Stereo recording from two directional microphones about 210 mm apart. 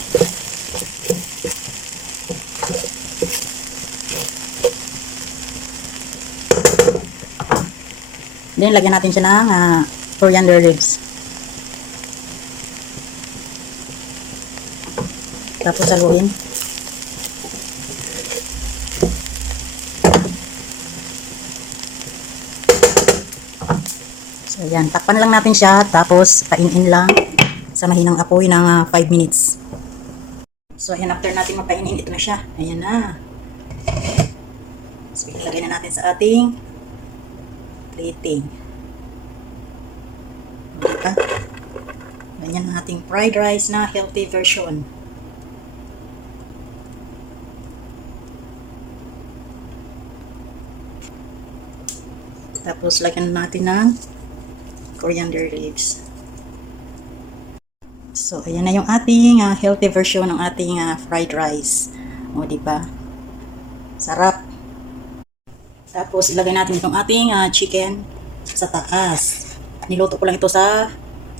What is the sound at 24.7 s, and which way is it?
Speech, 15° left (ahead or behind).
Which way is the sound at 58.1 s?
Centre (ahead or behind).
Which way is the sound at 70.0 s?
30° right (ahead or behind).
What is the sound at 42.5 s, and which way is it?
Speech, 45° right (ahead or behind).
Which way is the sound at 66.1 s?
25° right (ahead or behind).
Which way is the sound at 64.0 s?
10° left (ahead or behind).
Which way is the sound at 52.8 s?
50° right (ahead or behind).